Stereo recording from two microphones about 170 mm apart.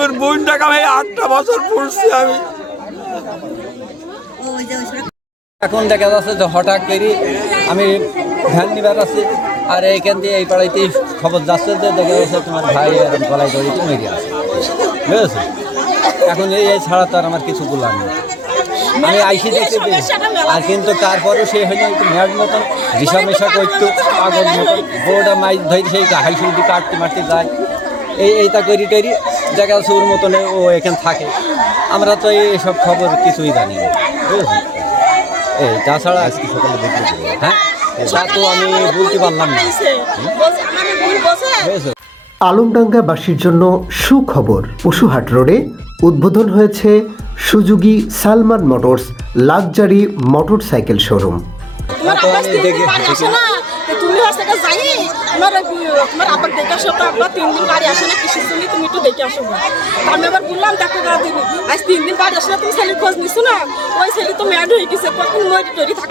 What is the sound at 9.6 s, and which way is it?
A man's voice, 5° left (ahead or behind).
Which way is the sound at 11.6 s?
25° left (ahead or behind).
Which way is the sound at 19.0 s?
Centre (ahead or behind).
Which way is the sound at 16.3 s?
5° right (ahead or behind).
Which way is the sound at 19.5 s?
20° left (ahead or behind).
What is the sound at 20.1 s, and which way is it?
Speech, 10° right (ahead or behind).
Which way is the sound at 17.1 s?
25° left (ahead or behind).